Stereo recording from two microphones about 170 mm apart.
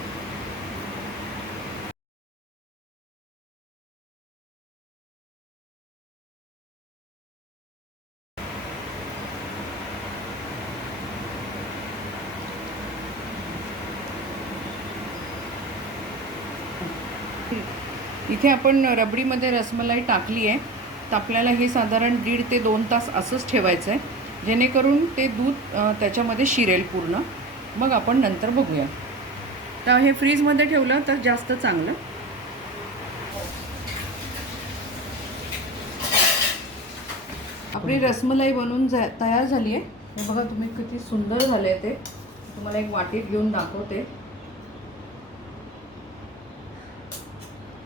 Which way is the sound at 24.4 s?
50° right (ahead or behind).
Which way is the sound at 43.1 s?
45° left (ahead or behind).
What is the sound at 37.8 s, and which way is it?
A woman's voice, 40° left (ahead or behind).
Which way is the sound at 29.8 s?
90° right.